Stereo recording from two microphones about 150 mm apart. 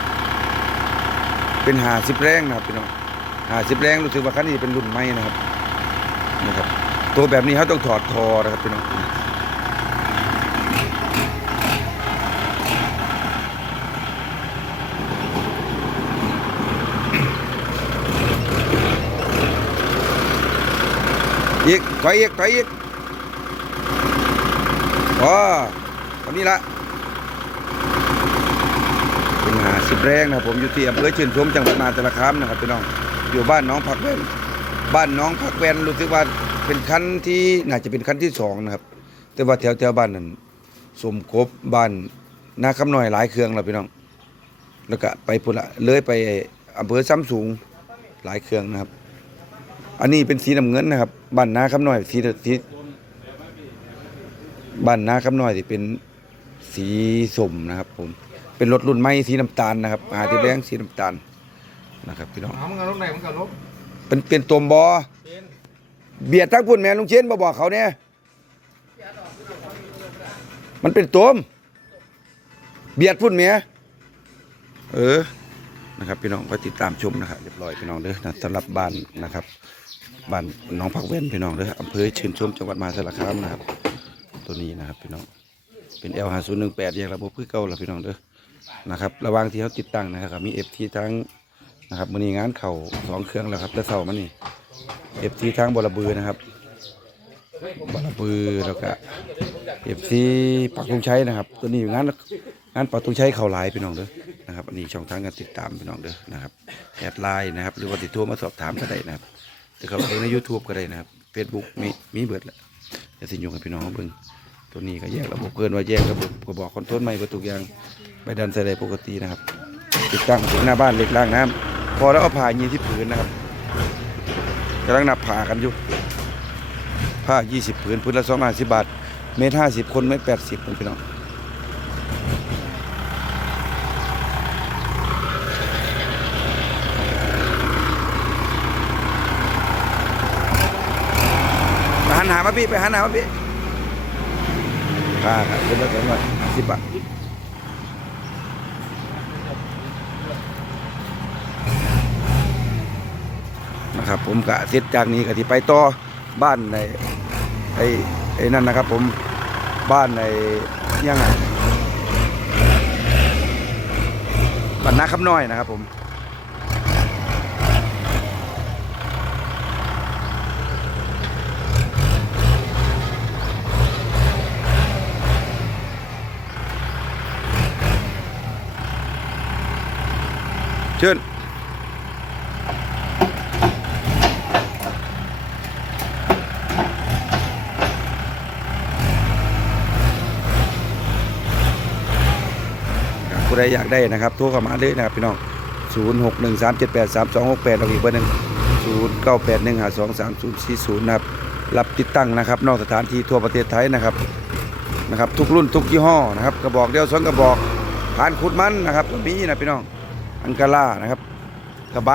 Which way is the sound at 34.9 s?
Centre (ahead or behind).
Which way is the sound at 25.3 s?
15° right (ahead or behind).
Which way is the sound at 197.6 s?
10° right (ahead or behind).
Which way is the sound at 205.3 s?
30° right (ahead or behind).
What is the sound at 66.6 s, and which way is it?
Speech, 20° right (ahead or behind).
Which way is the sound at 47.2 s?
25° right (ahead or behind).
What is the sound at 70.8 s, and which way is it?
Speech, 10° right (ahead or behind).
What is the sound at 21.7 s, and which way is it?
Speech, 25° right (ahead or behind).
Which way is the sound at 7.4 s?
10° right (ahead or behind).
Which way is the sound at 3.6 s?
5° right (ahead or behind).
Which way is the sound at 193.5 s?
10° right (ahead or behind).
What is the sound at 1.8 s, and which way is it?
Speech, 10° right (ahead or behind).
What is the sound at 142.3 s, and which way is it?
Speech, 10° right (ahead or behind).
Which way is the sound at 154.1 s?
5° right (ahead or behind).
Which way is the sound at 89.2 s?
Centre (ahead or behind).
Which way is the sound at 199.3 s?
15° right (ahead or behind).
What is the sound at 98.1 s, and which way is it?
A man's voice, 5° right (ahead or behind).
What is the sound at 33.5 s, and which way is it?
Speech, 5° right (ahead or behind).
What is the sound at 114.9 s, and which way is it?
Speech, 5° right (ahead or behind).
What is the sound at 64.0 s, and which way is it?
Speech, centre (ahead or behind).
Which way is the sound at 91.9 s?
5° left (ahead or behind).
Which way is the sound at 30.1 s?
10° right (ahead or behind).